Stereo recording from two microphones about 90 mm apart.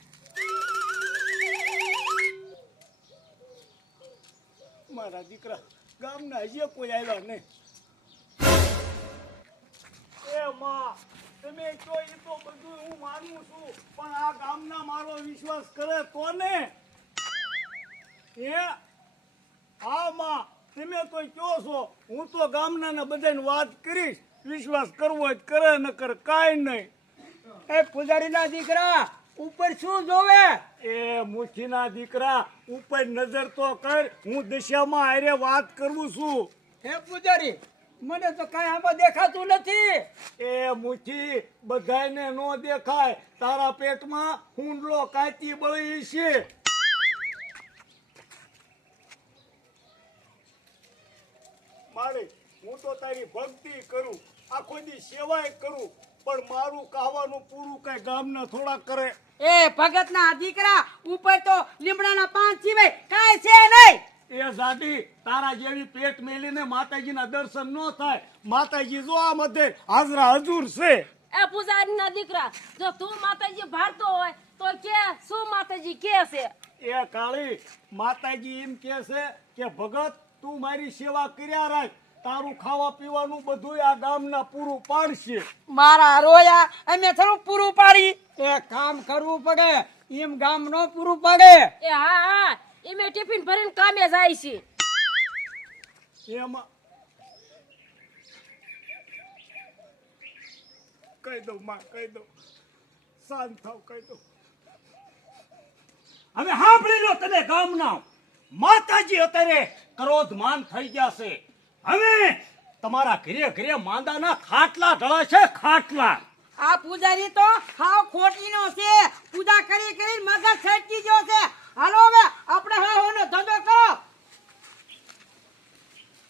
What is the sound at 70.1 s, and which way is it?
Speech, 30° left (ahead or behind).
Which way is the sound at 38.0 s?
35° left (ahead or behind).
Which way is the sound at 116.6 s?
65° right (ahead or behind).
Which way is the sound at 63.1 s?
35° left (ahead or behind).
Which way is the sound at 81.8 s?
50° left (ahead or behind).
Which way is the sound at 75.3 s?
35° left (ahead or behind).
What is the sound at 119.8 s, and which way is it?
A man's voice, 35° right (ahead or behind).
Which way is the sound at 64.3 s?
55° left (ahead or behind).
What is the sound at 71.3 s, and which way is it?
A man's voice, 65° left (ahead or behind).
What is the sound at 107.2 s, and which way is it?
A man's voice, 35° right (ahead or behind).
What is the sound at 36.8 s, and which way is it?
A man's voice, 50° left (ahead or behind).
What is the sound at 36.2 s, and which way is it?
A man's voice, 5° left (ahead or behind).